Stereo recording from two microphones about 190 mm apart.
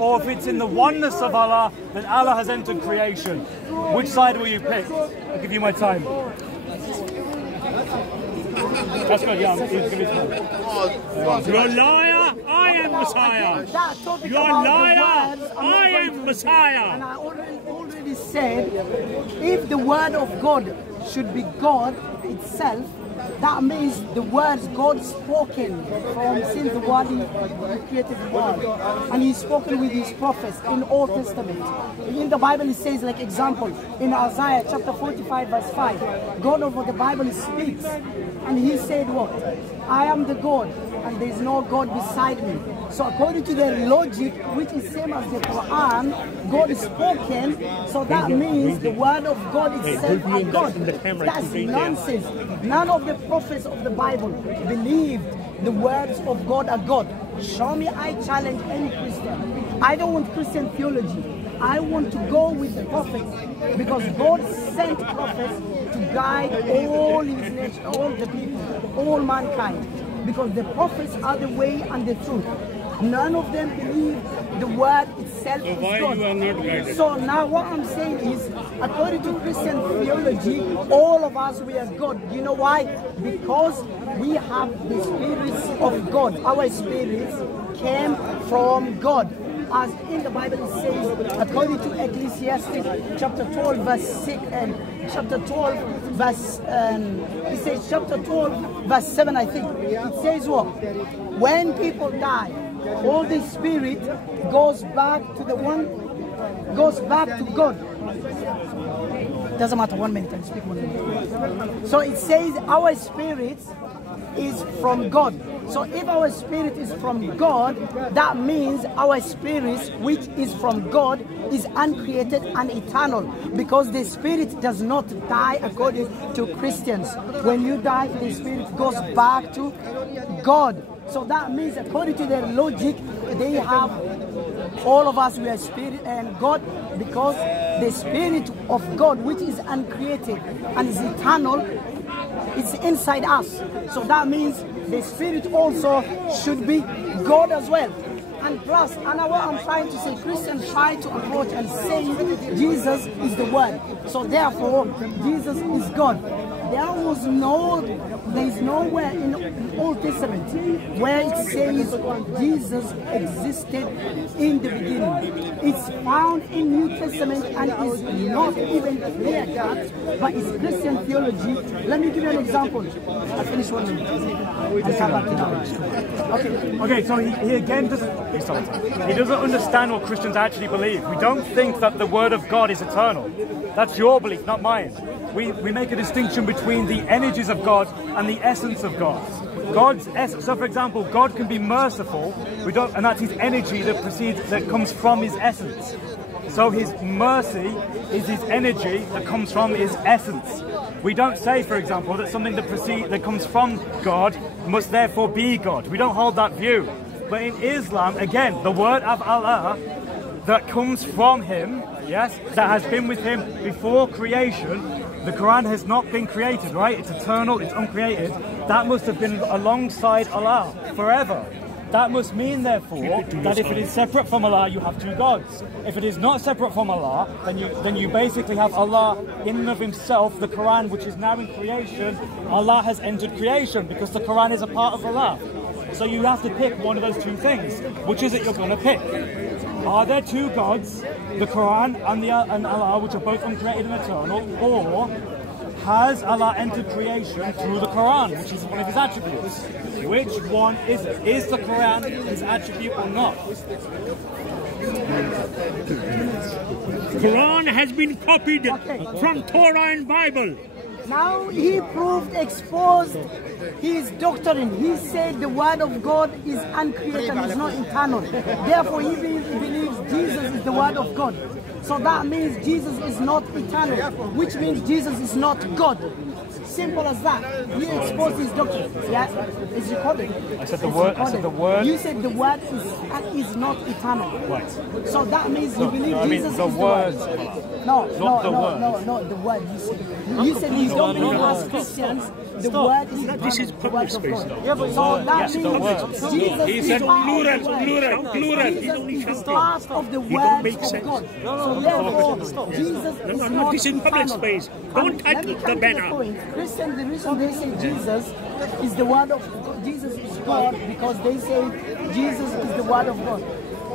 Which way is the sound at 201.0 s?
10° right (ahead or behind).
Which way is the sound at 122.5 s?
Centre (ahead or behind).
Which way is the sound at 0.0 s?
15° right (ahead or behind).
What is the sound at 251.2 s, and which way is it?
Speech, 35° right (ahead or behind).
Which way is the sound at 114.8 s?
5° right (ahead or behind).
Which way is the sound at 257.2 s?
55° right (ahead or behind).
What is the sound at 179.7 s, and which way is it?
Speech, 5° left (ahead or behind).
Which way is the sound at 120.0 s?
10° left (ahead or behind).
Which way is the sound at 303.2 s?
55° right (ahead or behind).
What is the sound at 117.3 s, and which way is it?
A woman's voice, 10° right (ahead or behind).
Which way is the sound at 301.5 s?
20° right (ahead or behind).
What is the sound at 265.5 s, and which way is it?
Speech, 5° left (ahead or behind).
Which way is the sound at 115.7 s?
20° right (ahead or behind).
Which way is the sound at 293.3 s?
55° right (ahead or behind).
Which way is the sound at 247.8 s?
35° right (ahead or behind).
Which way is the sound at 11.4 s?
55° right (ahead or behind).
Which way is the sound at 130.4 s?
Centre (ahead or behind).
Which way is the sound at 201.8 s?
10° right (ahead or behind).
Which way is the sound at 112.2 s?
15° right (ahead or behind).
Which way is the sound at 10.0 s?
60° right (ahead or behind).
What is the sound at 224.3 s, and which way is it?
Speech, 35° right (ahead or behind).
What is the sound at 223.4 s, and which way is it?
Speech, 40° right (ahead or behind).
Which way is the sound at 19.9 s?
5° right (ahead or behind).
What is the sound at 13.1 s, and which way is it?
A man's voice, 55° right (ahead or behind).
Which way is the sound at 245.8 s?
25° right (ahead or behind).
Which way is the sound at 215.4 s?
15° right (ahead or behind).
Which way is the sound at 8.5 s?
60° right (ahead or behind).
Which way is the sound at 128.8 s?
5° right (ahead or behind).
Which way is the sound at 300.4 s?
60° right (ahead or behind).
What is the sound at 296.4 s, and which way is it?
A man's voice, 60° left (ahead or behind).